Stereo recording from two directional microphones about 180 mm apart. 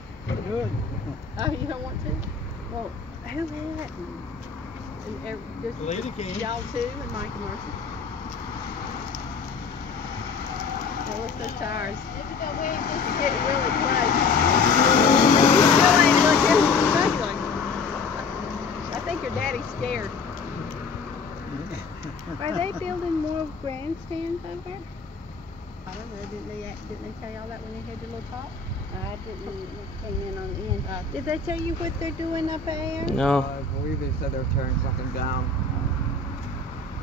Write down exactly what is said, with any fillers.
Good. Oh, you don't want to? Well, who had it? And, and just Lady King. Y'all too, and Mike and Marcy. Oh, what's those tires? It's getting really close. You still ain't looking. I think your daddy's scared. Are they building more grandstands over? I don't know. Didn't they, didn't they tell y'all that when they had your little talk? I didn't came in on the end. Uh, Did they tell you what they're doing up there? No. Uh, I believe they said they're tearing something down.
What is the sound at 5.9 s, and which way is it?
Speech, 40° left (ahead or behind).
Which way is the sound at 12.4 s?
50° left (ahead or behind).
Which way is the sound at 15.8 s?
5° left (ahead or behind).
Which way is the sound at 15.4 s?
15° left (ahead or behind).